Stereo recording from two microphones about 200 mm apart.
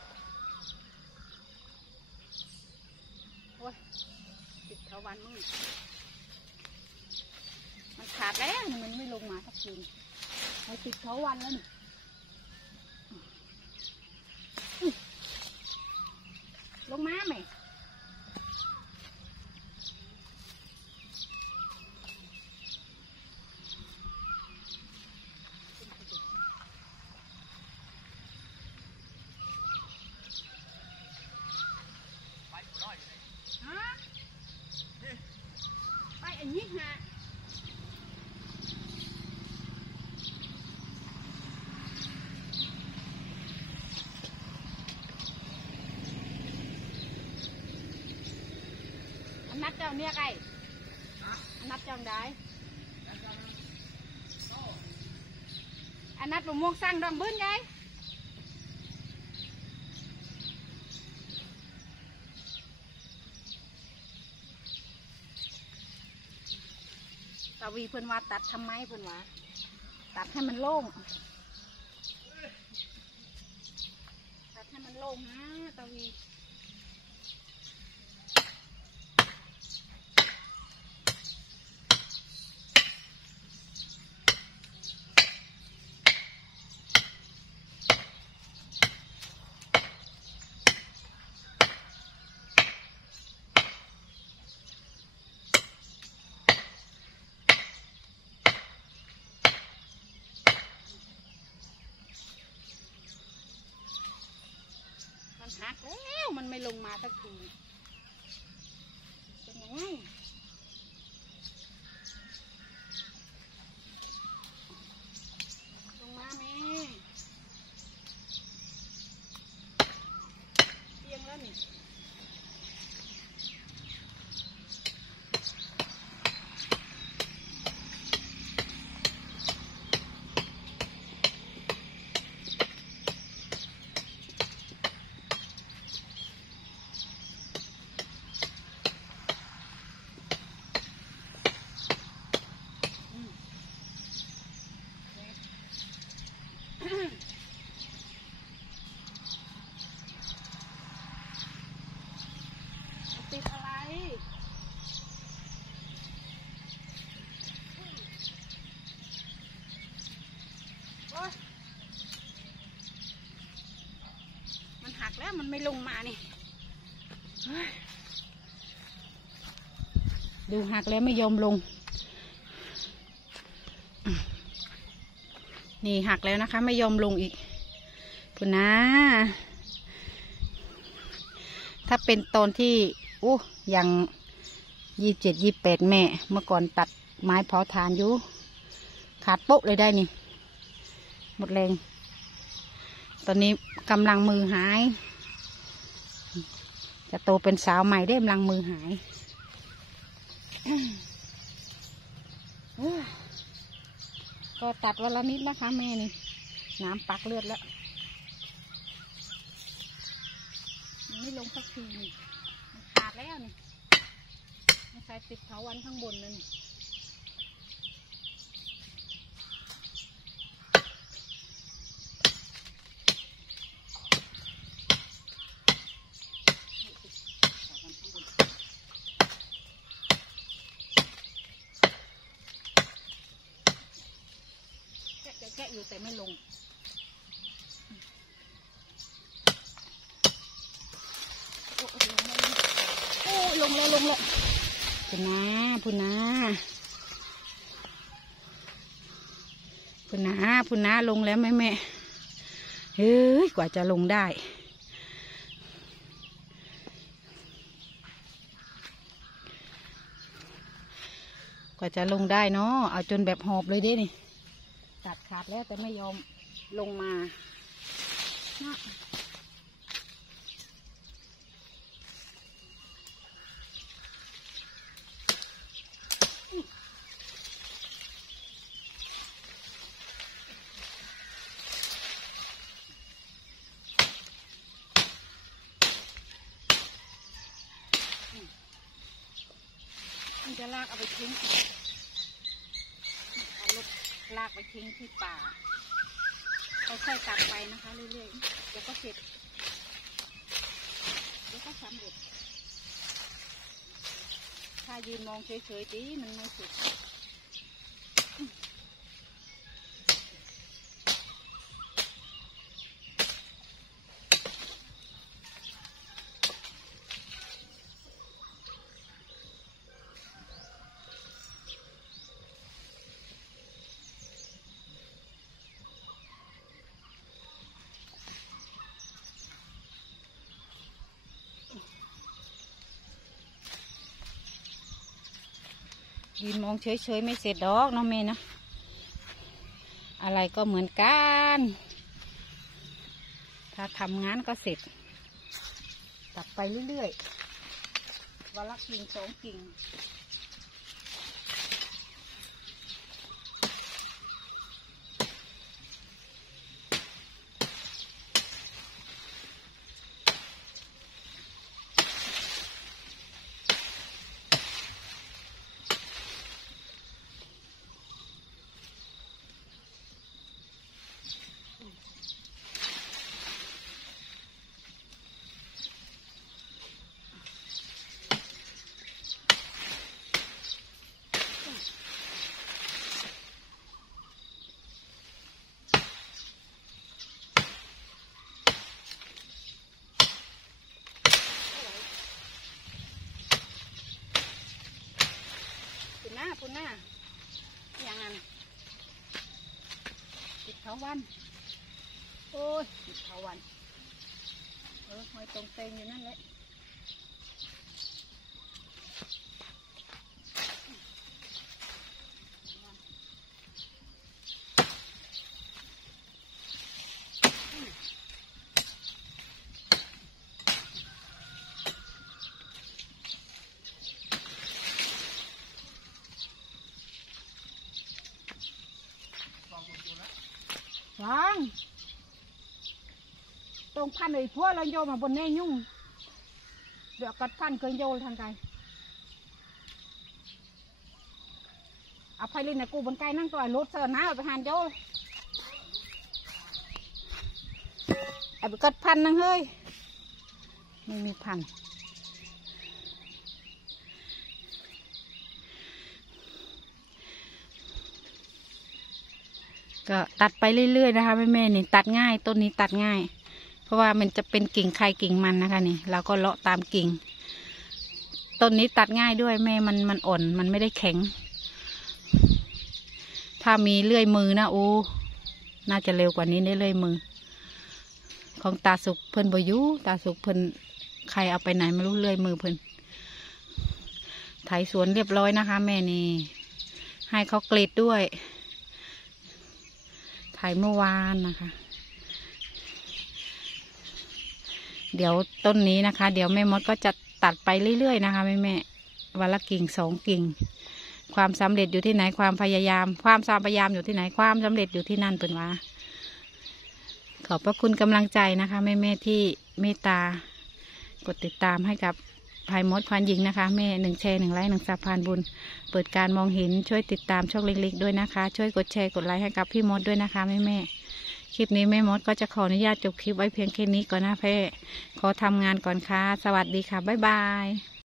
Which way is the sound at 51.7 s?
Centre (ahead or behind).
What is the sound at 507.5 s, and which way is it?
Speech, centre (ahead or behind).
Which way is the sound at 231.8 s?
Centre (ahead or behind).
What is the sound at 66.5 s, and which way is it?
Bird, 50° left (ahead or behind).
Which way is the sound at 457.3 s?
5° right (ahead or behind).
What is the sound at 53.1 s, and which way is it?
Vehicle, 50° right (ahead or behind).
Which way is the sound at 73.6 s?
50° left (ahead or behind).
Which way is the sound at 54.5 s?
55° right (ahead or behind).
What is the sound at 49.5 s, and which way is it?
Speech, centre (ahead or behind).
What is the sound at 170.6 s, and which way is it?
A woman's voice, 25° left (ahead or behind).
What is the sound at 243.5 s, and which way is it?
Speech, 25° right (ahead or behind).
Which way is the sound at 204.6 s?
30° right (ahead or behind).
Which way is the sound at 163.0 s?
55° left (ahead or behind).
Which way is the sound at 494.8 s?
Centre (ahead or behind).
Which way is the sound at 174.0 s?
Centre (ahead or behind).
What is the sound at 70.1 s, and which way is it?
Speech, 10° left (ahead or behind).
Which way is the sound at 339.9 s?
30° left (ahead or behind).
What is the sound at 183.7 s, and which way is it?
Speech, 20° right (ahead or behind).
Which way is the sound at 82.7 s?
Centre (ahead or behind).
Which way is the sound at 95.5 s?
Centre (ahead or behind).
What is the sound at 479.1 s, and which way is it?
Speech, 15° right (ahead or behind).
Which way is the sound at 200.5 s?
40° right (ahead or behind).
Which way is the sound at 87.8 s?
50° left (ahead or behind).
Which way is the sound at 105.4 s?
5° right (ahead or behind).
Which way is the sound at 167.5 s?
5° left (ahead or behind).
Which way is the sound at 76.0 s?
50° left (ahead or behind).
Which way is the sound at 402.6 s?
Centre (ahead or behind).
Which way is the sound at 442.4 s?
15° right (ahead or behind).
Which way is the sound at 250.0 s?
5° left (ahead or behind).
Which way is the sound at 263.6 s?
20° left (ahead or behind).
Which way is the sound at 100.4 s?
50° left (ahead or behind).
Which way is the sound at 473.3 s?
Centre (ahead or behind).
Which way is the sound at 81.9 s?
Centre (ahead or behind).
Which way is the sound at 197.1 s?
10° right (ahead or behind).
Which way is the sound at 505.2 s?
Centre (ahead or behind).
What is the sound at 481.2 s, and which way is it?
A woman's voice, centre (ahead or behind).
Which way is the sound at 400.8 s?
Centre (ahead or behind).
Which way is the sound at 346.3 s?
20° right (ahead or behind).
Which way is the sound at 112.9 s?
55° left (ahead or behind).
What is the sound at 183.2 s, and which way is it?
Speech, 20° right (ahead or behind).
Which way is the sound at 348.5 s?
10° right (ahead or behind).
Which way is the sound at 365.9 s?
Centre (ahead or behind).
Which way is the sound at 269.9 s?
5° left (ahead or behind).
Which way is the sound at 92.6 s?
Centre (ahead or behind).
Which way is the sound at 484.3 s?
5° left (ahead or behind).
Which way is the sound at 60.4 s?
50° left (ahead or behind).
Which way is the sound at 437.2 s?
15° right (ahead or behind).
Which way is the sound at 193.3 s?
Centre (ahead or behind).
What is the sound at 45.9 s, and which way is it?
Vehicle, 50° right (ahead or behind).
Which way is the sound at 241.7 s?
Centre (ahead or behind).